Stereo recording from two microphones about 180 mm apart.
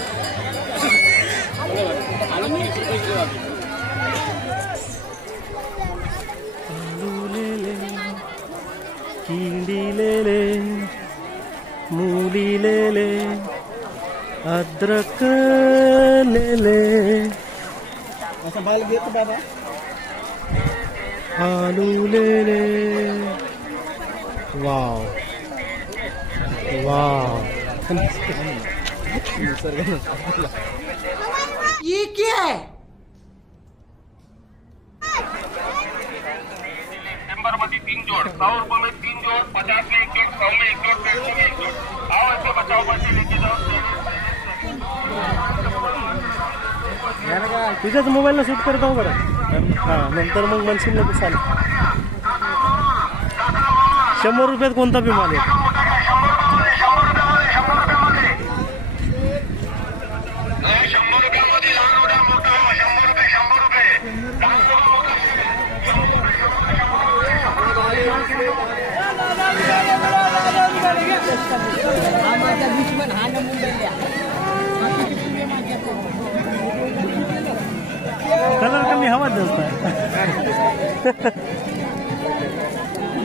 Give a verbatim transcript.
कीड़ीलेले मूलीलेले अदरक लेले आलू लेले wow wow ये क्या है? दिसंबर मध्ये तीन जोड़ सौ रुपए में तीन जोड़ पचास में एक जोड़ सौ में एक जोड़ डेढ़ सौ में एक जोड़ आओ ऐसे बचाओ बच्चे लेके जाओ तुझ्याच मोबाईलला शूट करता हो बरं हा नंतर मग म्हणशील ना चालेल शंभर रुपयात कोणता बी माल आहे कलर कमी हवा जास्त आहे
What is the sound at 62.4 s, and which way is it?
Music, 50° right (ahead or behind).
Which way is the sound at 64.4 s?
45° right (ahead or behind).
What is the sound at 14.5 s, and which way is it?
Speech, 10° left (ahead or behind).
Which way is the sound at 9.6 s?
Centre (ahead or behind).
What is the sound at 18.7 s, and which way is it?
Speech, 50° left (ahead or behind).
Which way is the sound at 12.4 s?
5° left (ahead or behind).